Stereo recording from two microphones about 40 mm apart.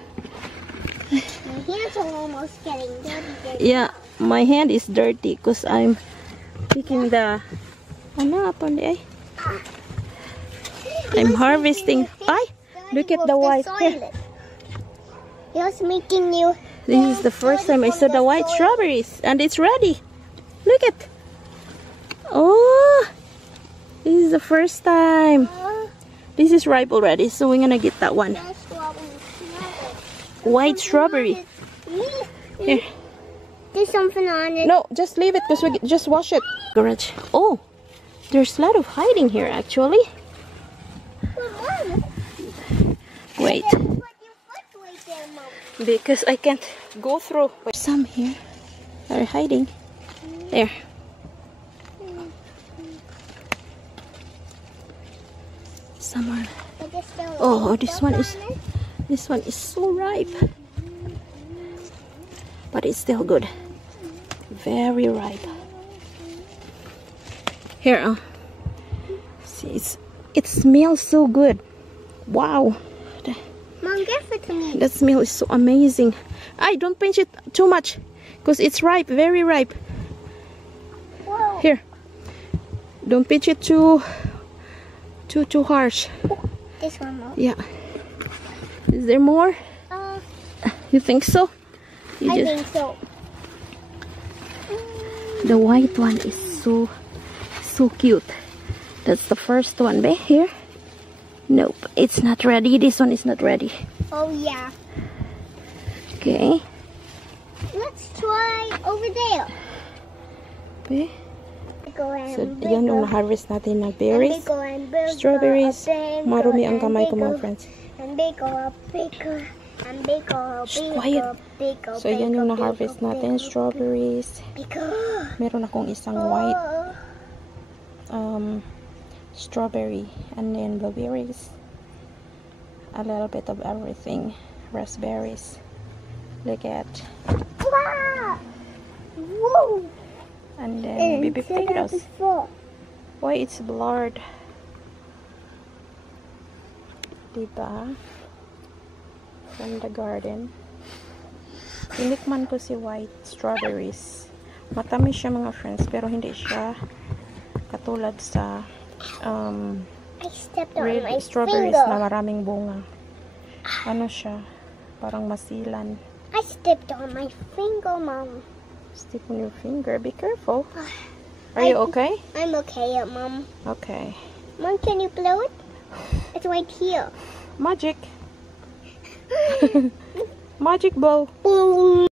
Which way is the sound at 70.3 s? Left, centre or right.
Centre.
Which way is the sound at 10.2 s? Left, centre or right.
Centre.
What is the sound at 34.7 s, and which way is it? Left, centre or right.
Speech, centre.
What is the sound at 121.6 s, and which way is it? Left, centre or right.
A woman's voice, left.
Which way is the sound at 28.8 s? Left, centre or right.
Centre.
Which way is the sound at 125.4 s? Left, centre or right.
Centre.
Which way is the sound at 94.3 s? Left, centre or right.
Right.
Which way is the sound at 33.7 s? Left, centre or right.
Left.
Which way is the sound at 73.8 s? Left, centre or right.
Left.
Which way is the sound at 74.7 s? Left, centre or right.
Centre.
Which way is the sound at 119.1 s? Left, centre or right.
Centre.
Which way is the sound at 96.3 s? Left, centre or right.
Right.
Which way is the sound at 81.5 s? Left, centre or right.
Centre.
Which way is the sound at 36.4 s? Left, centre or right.
Left.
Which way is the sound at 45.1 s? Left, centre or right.
Centre.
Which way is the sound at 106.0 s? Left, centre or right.
Right.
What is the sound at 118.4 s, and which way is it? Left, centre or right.
Speech, centre.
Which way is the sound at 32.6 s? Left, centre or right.
Centre.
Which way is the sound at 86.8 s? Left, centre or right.
Centre.